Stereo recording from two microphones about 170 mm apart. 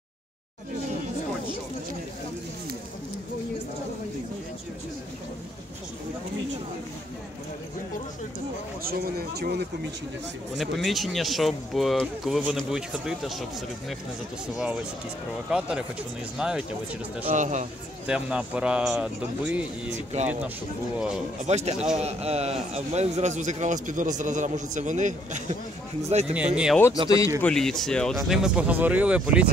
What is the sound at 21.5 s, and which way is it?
A man's voice, 40° right (ahead or behind).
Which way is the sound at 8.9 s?
65° right (ahead or behind).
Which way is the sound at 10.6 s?
Centre (ahead or behind).